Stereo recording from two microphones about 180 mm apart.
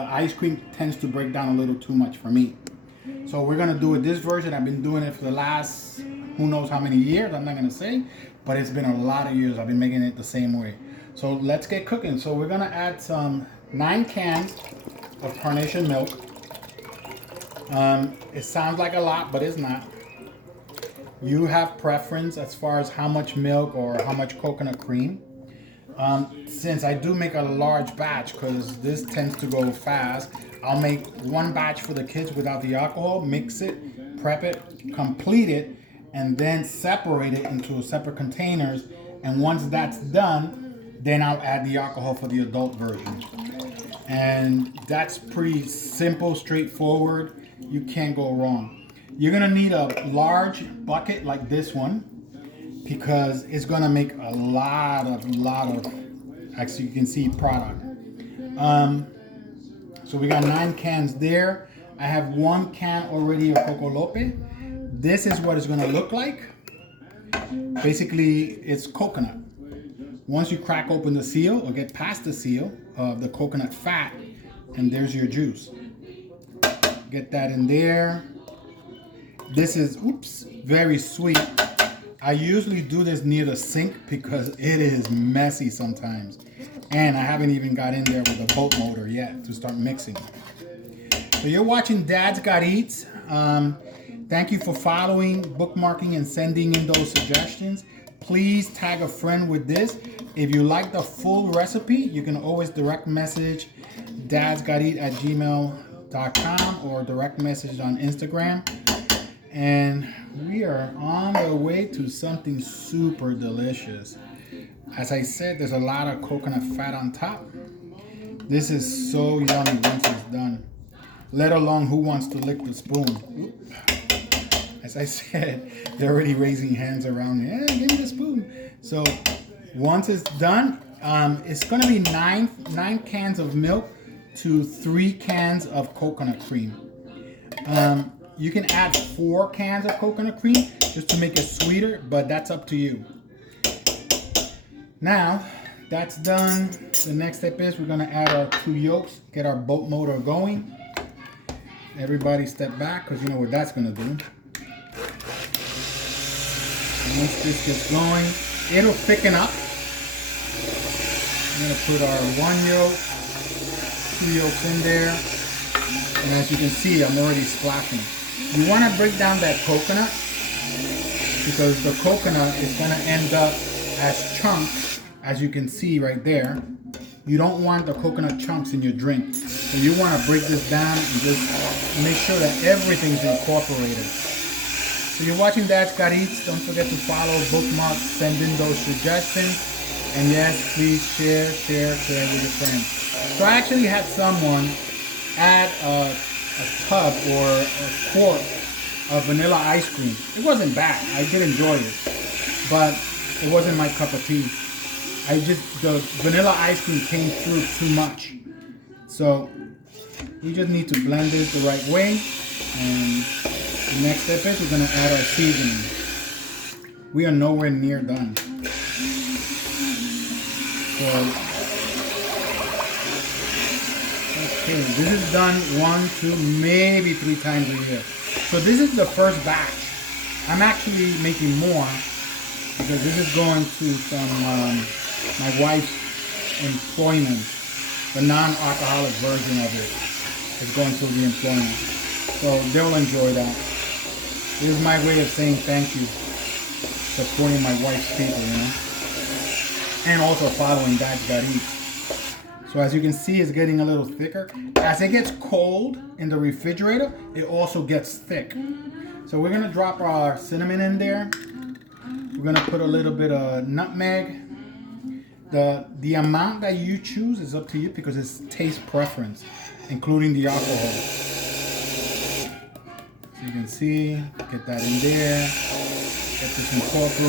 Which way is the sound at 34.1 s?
50° right (ahead or behind).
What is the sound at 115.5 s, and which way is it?
Speech, 55° right (ahead or behind).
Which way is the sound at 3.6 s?
65° right (ahead or behind).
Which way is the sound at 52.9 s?
50° right (ahead or behind).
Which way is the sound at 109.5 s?
55° right (ahead or behind).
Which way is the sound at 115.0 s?
55° right (ahead or behind).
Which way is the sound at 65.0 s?
55° right (ahead or behind).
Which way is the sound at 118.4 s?
50° right (ahead or behind).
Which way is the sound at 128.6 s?
50° right (ahead or behind).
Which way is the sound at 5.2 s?
75° right (ahead or behind).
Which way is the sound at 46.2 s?
60° right (ahead or behind).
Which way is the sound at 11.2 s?
65° right (ahead or behind).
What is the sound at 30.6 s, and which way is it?
Speech, 60° right (ahead or behind).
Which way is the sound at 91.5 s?
55° right (ahead or behind).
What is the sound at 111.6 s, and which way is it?
Speech, 55° right (ahead or behind).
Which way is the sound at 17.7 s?
50° right (ahead or behind).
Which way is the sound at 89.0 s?
50° right (ahead or behind).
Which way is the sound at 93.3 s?
50° right (ahead or behind).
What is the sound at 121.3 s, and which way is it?
Speech, 50° right (ahead or behind).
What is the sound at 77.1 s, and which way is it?
Speech, 50° right (ahead or behind).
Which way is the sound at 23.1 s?
60° right (ahead or behind).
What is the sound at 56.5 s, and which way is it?
Speech, 50° right (ahead or behind).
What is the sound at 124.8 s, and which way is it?
Speech, 50° right (ahead or behind).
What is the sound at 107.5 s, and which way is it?
Speech, 50° right (ahead or behind).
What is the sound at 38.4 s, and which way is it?
Speech, 45° right (ahead or behind).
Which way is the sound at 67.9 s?
50° right (ahead or behind).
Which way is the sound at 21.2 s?
60° right (ahead or behind).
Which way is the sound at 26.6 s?
55° right (ahead or behind).